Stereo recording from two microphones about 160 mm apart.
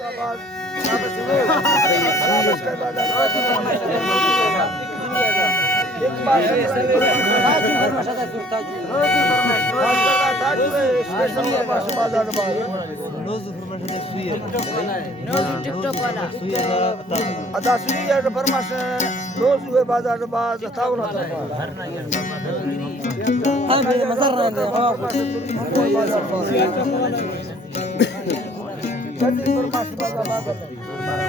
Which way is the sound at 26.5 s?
90° left.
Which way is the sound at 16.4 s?
40° left (ahead or behind).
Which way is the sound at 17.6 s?
45° left (ahead or behind).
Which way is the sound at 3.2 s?
15° left (ahead or behind).